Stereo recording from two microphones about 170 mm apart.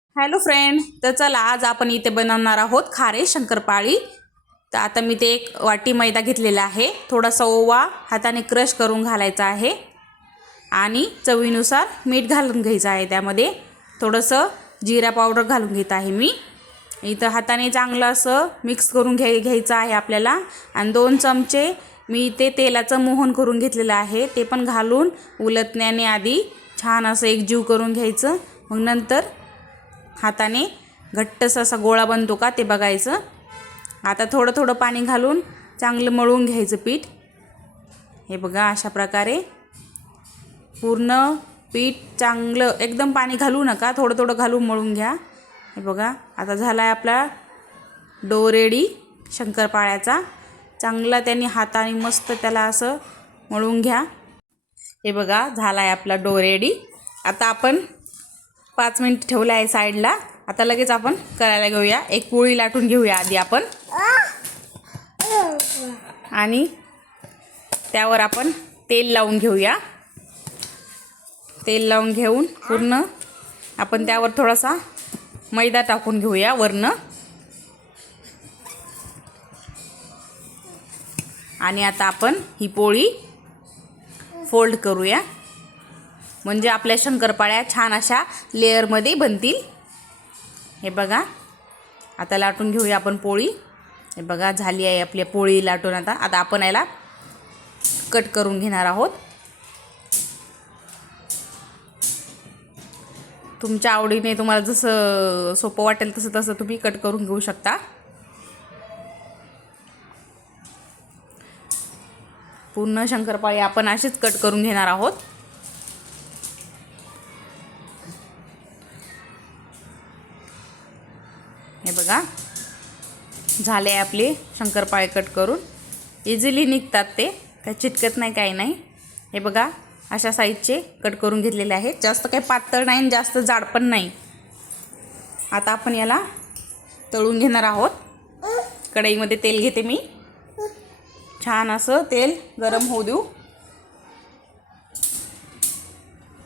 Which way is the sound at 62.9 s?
15° left (ahead or behind).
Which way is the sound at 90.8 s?
10° left (ahead or behind).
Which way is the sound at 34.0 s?
15° left (ahead or behind).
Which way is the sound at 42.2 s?
10° left (ahead or behind).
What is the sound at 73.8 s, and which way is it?
A woman's voice, 15° left (ahead or behind).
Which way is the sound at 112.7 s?
10° left (ahead or behind).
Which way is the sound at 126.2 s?
10° left (ahead or behind).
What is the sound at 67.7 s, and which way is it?
A woman's voice, 10° left (ahead or behind).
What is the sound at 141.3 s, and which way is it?
A woman's voice, 10° left (ahead or behind).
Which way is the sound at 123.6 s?
10° left (ahead or behind).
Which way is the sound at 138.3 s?
30° left (ahead or behind).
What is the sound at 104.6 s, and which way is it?
A woman's voice, 10° left (ahead or behind).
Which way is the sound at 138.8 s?
10° left (ahead or behind).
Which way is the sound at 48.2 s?
15° left (ahead or behind).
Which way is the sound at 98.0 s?
20° left (ahead or behind).